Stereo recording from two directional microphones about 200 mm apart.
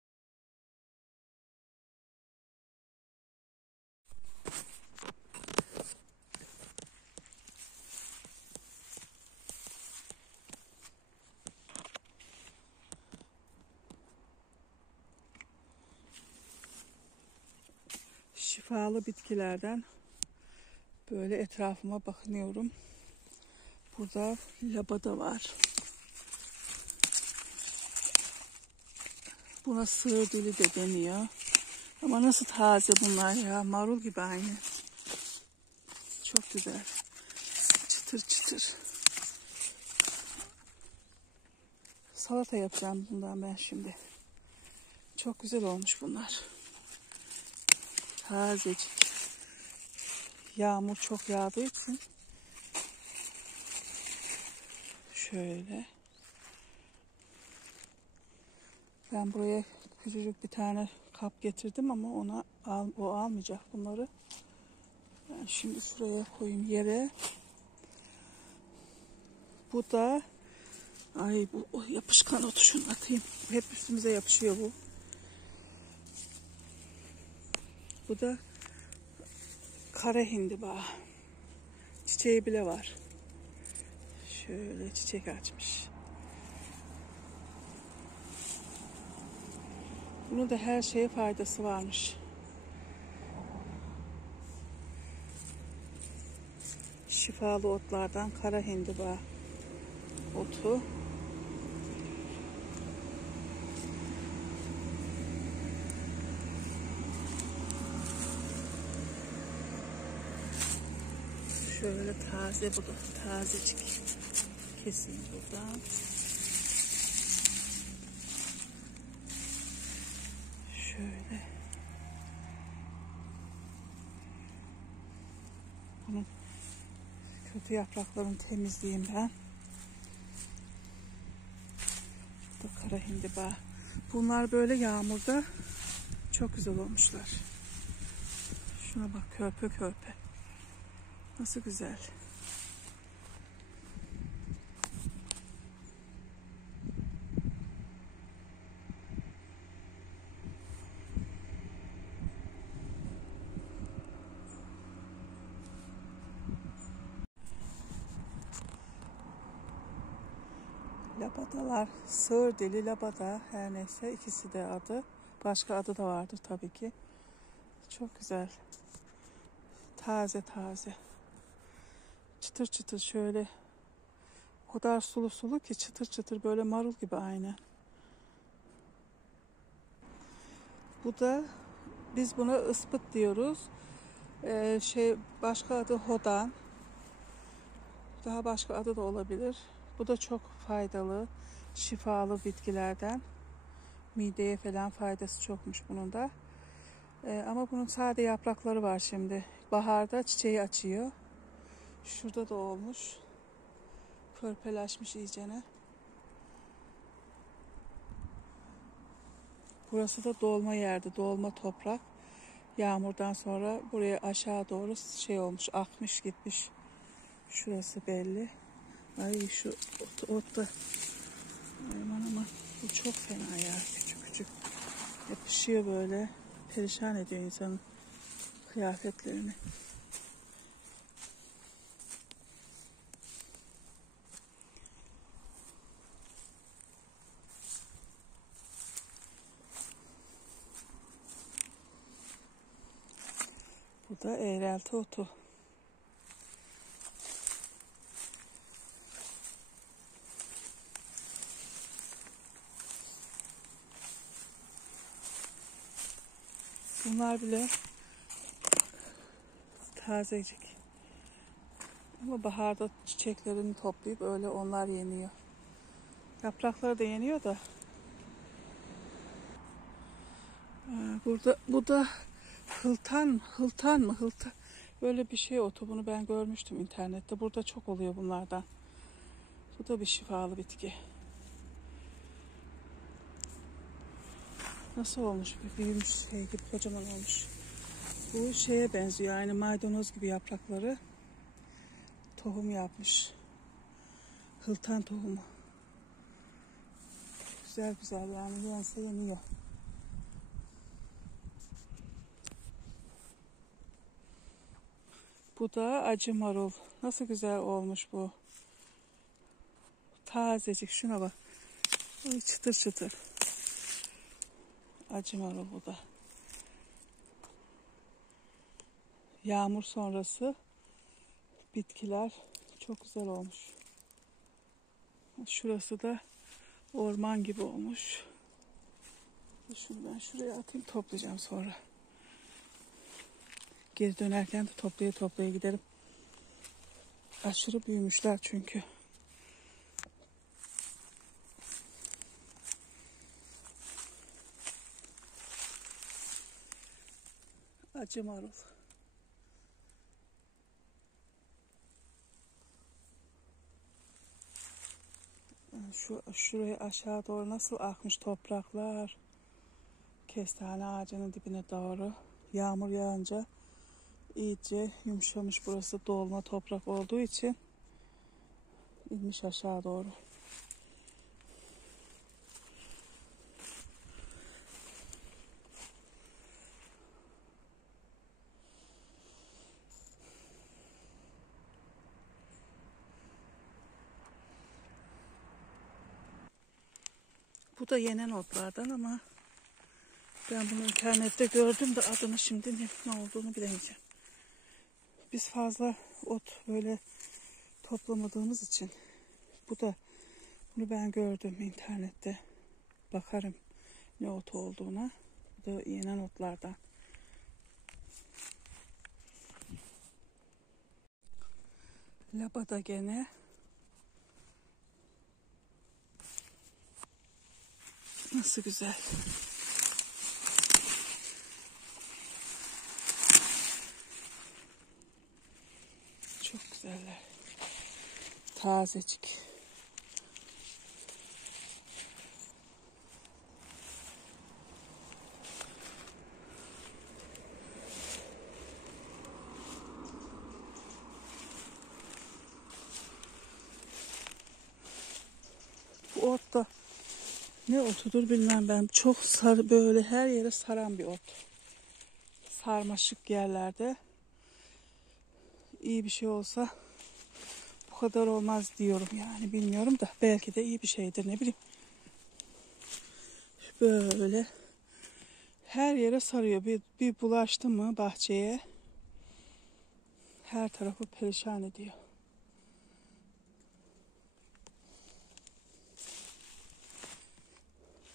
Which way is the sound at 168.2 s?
Centre (ahead or behind).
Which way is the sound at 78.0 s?
10° left (ahead or behind).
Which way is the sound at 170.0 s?
5° left (ahead or behind).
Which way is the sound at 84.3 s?
10° left (ahead or behind).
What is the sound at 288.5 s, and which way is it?
Speech, 25° left (ahead or behind).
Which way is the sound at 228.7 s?
20° left (ahead or behind).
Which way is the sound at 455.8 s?
Centre (ahead or behind).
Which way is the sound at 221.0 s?
60° left (ahead or behind).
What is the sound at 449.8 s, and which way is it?
Speech, 30° right (ahead or behind).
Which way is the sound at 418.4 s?
35° right (ahead or behind).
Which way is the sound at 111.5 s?
15° left (ahead or behind).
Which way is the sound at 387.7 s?
Centre (ahead or behind).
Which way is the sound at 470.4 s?
5° right (ahead or behind).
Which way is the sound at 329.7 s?
25° right (ahead or behind).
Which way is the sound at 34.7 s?
30° right (ahead or behind).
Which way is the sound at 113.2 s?
10° left (ahead or behind).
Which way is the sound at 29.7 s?
25° right (ahead or behind).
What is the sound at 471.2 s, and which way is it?
A woman's voice, 5° left (ahead or behind).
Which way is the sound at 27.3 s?
25° right (ahead or behind).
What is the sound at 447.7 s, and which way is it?
Speech, 30° right (ahead or behind).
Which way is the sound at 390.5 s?
5° left (ahead or behind).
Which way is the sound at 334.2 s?
Centre (ahead or behind).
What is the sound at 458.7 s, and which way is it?
Speech, 10° right (ahead or behind).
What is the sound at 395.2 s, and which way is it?
Speech, 5° left (ahead or behind).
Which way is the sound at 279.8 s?
10° right (ahead or behind).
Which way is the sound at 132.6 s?
10° left (ahead or behind).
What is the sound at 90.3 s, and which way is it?
Speech, centre (ahead or behind).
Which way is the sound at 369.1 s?
25° right (ahead or behind).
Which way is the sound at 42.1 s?
15° right (ahead or behind).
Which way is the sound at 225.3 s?
20° left (ahead or behind).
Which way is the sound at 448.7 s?
45° right (ahead or behind).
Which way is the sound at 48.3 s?
25° right (ahead or behind).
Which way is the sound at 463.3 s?
35° right (ahead or behind).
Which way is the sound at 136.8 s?
10° left (ahead or behind).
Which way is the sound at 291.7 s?
15° left (ahead or behind).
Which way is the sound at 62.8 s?
15° left (ahead or behind).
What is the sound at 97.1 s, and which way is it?
Speech, 10° left (ahead or behind).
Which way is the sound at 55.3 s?
Centre (ahead or behind).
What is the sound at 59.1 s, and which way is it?
Speech, 15° right (ahead or behind).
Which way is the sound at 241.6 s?
Centre (ahead or behind).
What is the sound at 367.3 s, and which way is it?
Speech, 20° right (ahead or behind).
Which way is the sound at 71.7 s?
30° right (ahead or behind).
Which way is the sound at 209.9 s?
10° left (ahead or behind).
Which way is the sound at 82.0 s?
10° left (ahead or behind).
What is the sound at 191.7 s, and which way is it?
Speech, 5° right (ahead or behind).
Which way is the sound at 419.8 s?
20° right (ahead or behind).